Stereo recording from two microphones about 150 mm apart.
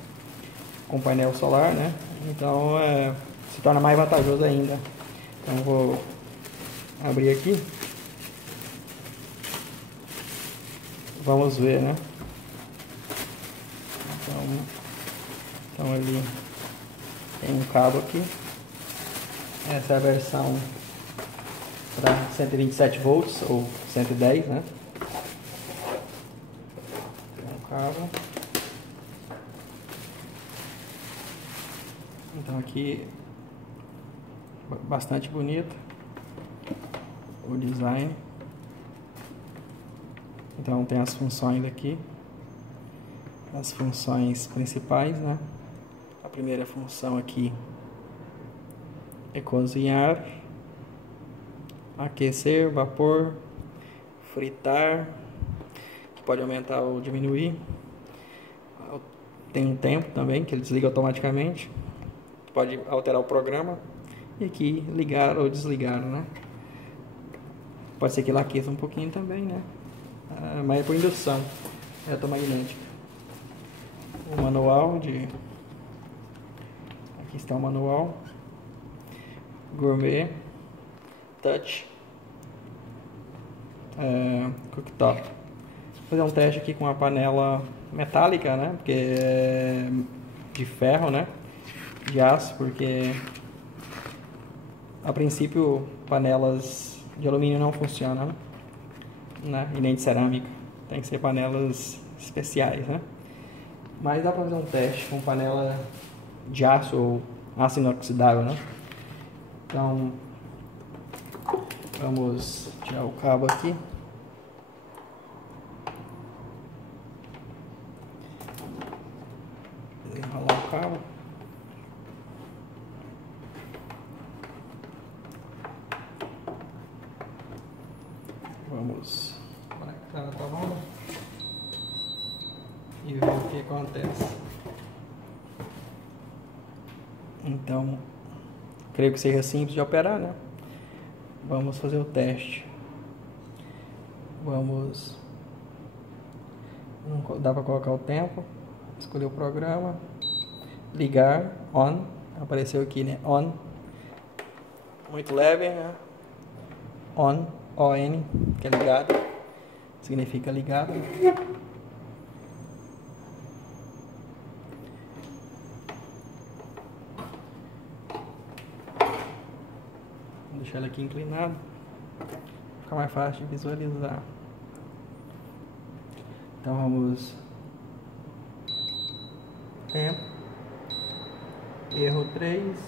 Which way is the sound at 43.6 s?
55° left (ahead or behind).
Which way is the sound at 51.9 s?
50° left (ahead or behind).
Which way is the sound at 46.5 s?
50° left (ahead or behind).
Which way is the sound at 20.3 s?
45° left (ahead or behind).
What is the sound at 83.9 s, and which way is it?
Speech, 55° left (ahead or behind).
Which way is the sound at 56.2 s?
50° left (ahead or behind).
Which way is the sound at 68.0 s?
55° left (ahead or behind).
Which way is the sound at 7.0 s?
60° left (ahead or behind).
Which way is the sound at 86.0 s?
55° left (ahead or behind).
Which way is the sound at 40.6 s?
60° left (ahead or behind).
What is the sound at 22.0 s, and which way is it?
Speech, 45° left (ahead or behind).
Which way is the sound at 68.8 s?
55° left (ahead or behind).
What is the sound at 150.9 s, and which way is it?
Speech, 40° left (ahead or behind).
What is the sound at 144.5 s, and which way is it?
Speech, 40° left (ahead or behind).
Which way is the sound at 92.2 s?
55° left (ahead or behind).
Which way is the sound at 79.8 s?
55° left (ahead or behind).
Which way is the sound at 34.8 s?
60° left (ahead or behind).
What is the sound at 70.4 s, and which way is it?
Speech, 55° left (ahead or behind).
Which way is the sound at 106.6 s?
55° left (ahead or behind).